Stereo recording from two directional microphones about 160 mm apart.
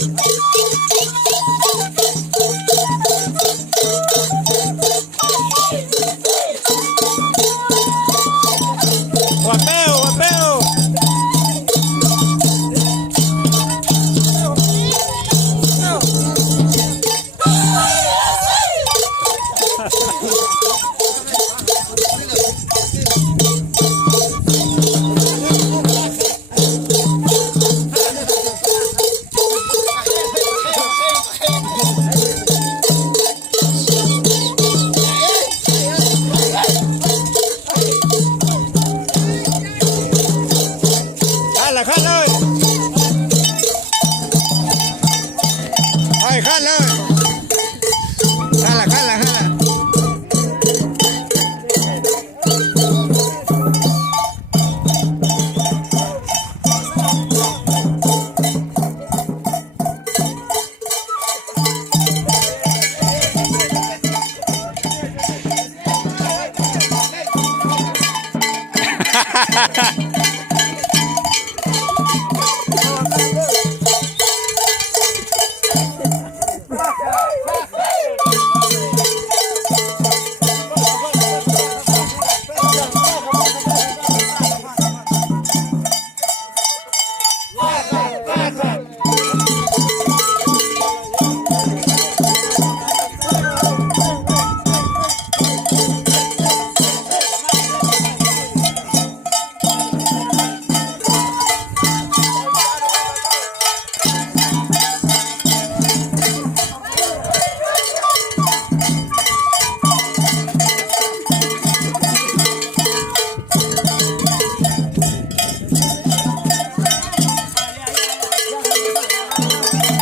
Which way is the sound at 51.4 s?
70° right (ahead or behind).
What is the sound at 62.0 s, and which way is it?
Music, 40° left (ahead or behind).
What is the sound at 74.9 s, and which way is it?
Cowbell, 15° left (ahead or behind).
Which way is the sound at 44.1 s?
20° left (ahead or behind).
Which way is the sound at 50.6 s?
45° right (ahead or behind).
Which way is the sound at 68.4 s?
5° right (ahead or behind).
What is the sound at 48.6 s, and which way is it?
Music, 90° right.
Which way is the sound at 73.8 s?
35° left (ahead or behind).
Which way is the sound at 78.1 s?
5° left (ahead or behind).